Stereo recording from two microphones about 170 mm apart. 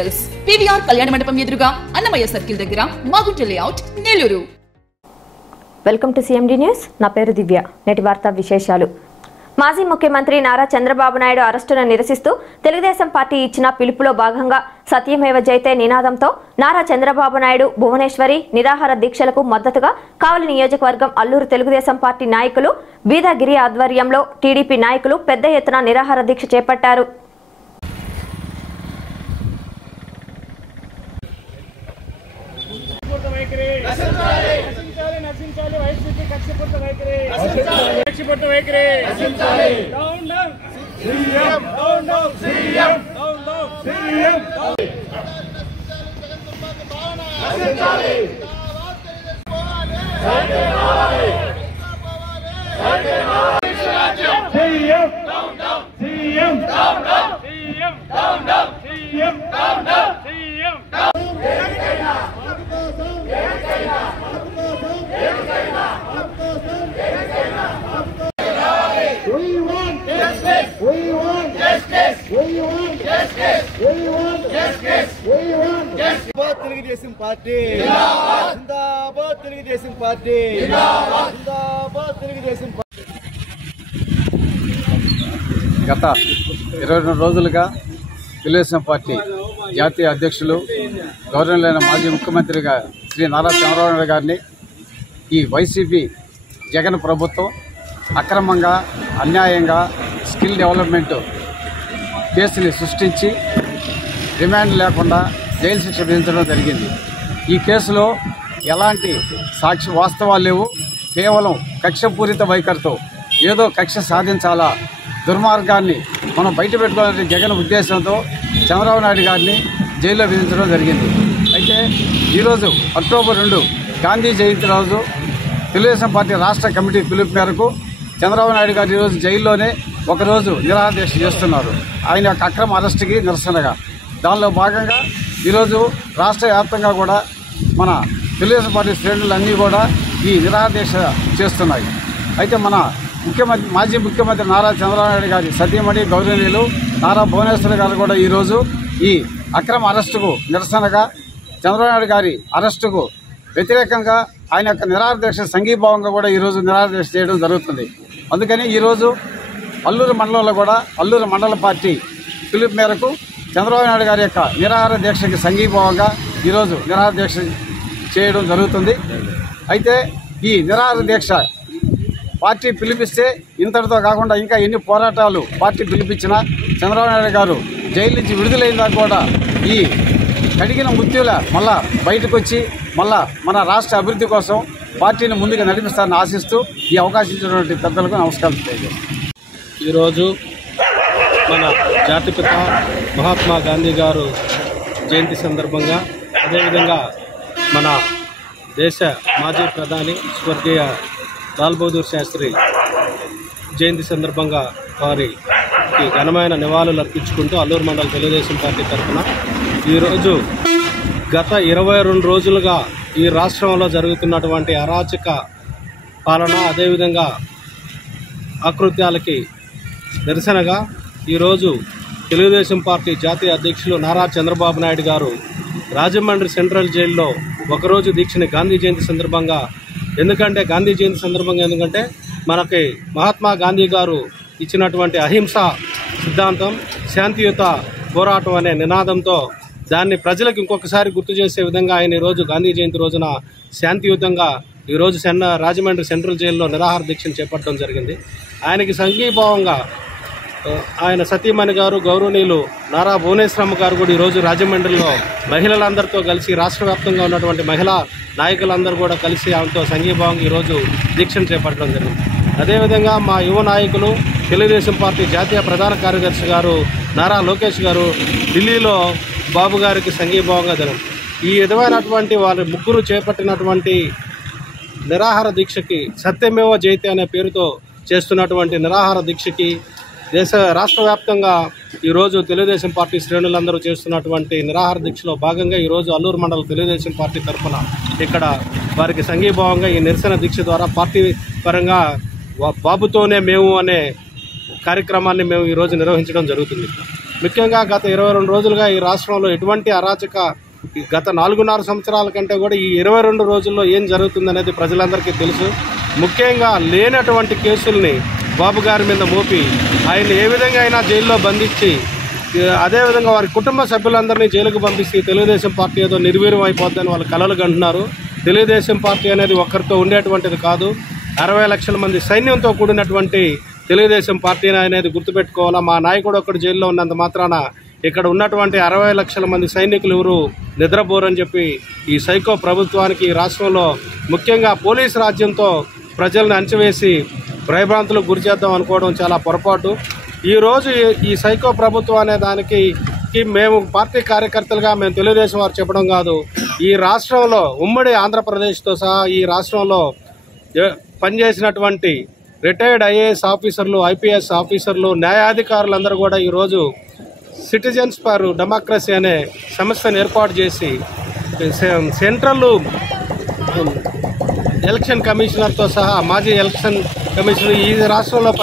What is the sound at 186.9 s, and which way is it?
Speech, 5° left (ahead or behind).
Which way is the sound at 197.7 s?
5° left (ahead or behind).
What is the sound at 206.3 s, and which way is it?
Speech, centre (ahead or behind).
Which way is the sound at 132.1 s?
5° left (ahead or behind).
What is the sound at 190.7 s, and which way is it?
Dog, 20° right (ahead or behind).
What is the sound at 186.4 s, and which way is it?
A man's voice, 30° left (ahead or behind).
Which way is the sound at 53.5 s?
Centre (ahead or behind).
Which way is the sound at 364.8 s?
Centre (ahead or behind).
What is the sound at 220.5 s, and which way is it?
Speech, centre (ahead or behind).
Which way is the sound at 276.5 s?
Centre (ahead or behind).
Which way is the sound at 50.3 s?
5° left (ahead or behind).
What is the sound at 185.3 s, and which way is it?
A man's voice, 30° left (ahead or behind).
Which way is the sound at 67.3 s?
20° left (ahead or behind).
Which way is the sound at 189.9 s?
5° left (ahead or behind).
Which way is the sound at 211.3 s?
Centre (ahead or behind).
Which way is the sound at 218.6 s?
Centre (ahead or behind).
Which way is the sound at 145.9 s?
5° left (ahead or behind).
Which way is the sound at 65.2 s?
20° left (ahead or behind).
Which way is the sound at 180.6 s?
5° left (ahead or behind).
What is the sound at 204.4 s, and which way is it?
Speech, centre (ahead or behind).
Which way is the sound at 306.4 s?
Centre (ahead or behind).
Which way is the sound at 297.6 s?
5° left (ahead or behind).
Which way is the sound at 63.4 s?
15° left (ahead or behind).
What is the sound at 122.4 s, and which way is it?
Speech, 10° left (ahead or behind).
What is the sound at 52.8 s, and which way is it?
Chatter, 10° left (ahead or behind).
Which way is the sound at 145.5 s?
20° left (ahead or behind).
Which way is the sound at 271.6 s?
Centre (ahead or behind).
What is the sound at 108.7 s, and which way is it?
Speech, 5° left (ahead or behind).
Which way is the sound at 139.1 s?
15° left (ahead or behind).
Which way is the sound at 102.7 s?
30° left (ahead or behind).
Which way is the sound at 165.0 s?
30° left (ahead or behind).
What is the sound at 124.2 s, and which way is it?
Speech, 30° left (ahead or behind).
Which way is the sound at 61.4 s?
15° left (ahead or behind).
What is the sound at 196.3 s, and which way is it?
Speech, 35° left (ahead or behind).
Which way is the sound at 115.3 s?
5° left (ahead or behind).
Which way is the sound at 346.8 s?
Centre (ahead or behind).